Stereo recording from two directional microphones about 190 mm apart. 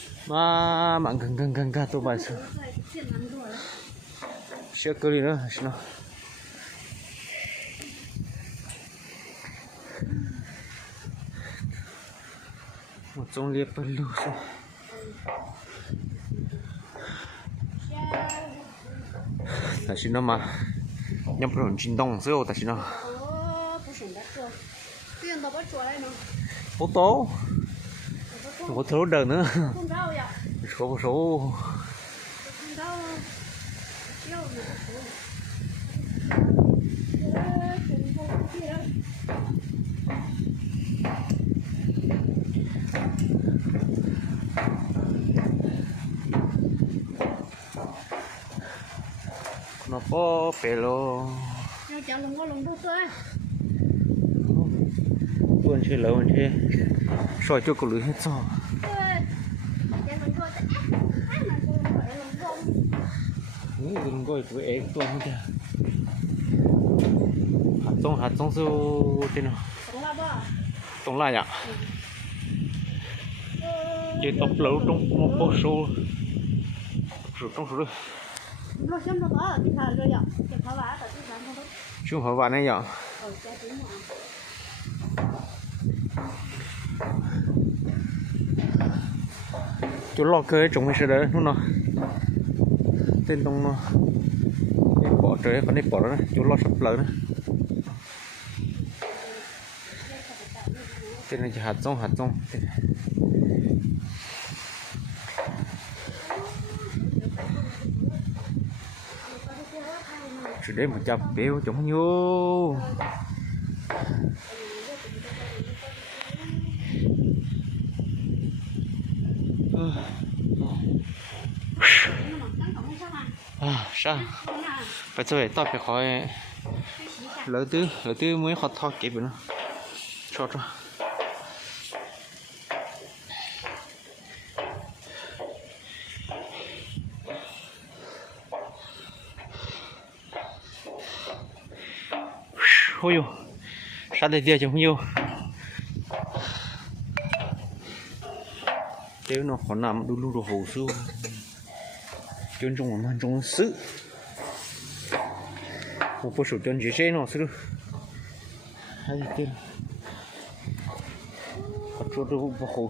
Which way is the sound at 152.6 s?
10° left (ahead or behind).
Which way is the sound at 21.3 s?
5° left (ahead or behind).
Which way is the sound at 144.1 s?
15° right (ahead or behind).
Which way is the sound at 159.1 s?
30° left (ahead or behind).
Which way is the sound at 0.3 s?
20° right (ahead or behind).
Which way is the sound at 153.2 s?
20° left (ahead or behind).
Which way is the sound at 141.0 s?
15° right (ahead or behind).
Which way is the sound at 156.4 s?
15° left (ahead or behind).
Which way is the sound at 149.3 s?
5° left (ahead or behind).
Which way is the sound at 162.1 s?
10° left (ahead or behind).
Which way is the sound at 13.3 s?
20° left (ahead or behind).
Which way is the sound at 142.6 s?
10° right (ahead or behind).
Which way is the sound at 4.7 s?
20° right (ahead or behind).